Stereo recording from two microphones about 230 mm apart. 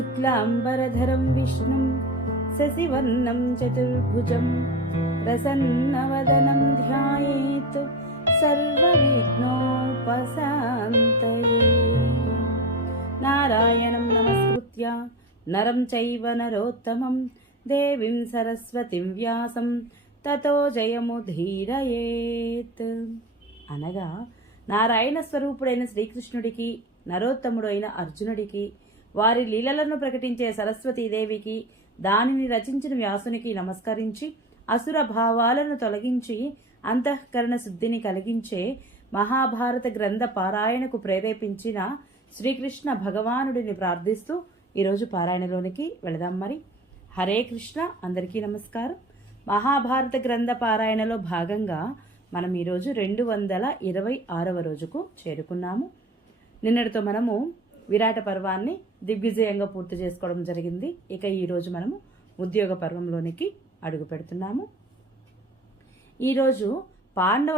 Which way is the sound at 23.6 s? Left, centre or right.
Centre.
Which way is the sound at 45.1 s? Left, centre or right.
Centre.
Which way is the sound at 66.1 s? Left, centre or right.
Centre.